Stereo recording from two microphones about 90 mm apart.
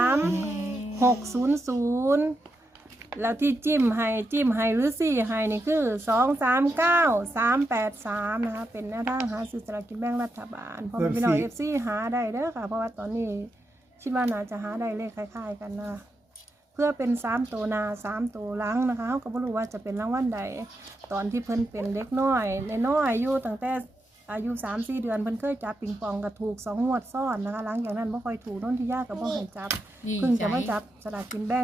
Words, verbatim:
ามหกศูนย์ศูนย์แล้วที่จิ้มให้จิ้มให้หรือสี่ให้นี่คือสองสามเก้าสามแปดสามนะคะเป็นแนวทางหาซื้อสลากกินแบ่งรัฐบาลพอเป็นพี่น้องเอฟซีหาได้เด้อค่ะเพราะว่าตอนนี้คิดว่าน่าจะหาได้เลขคล้ายๆกันนะเพื่อเป็นสามตัวนาสามตัวหลังนะคะเขาก็ไม่รู้ว่าจะเป็นรางวัลใดตอนที่เพิ่นเป็นเด็กน้อยในน้อยอายุตั้งแต่อายุสามสี่เดือนเพิ่นเคยจับปิงปองกับถูกสองงวดซ้อนนะคะหลังจากนั้นไม่ค่อยถูกน้นที่ยากกับบ่ให้จับเพิ่งจะมาจับสลากกินแบ่ง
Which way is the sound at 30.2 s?
25° right (ahead or behind).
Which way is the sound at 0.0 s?
25° right (ahead or behind).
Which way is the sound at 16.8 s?
30° right (ahead or behind).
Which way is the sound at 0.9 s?
35° right (ahead or behind).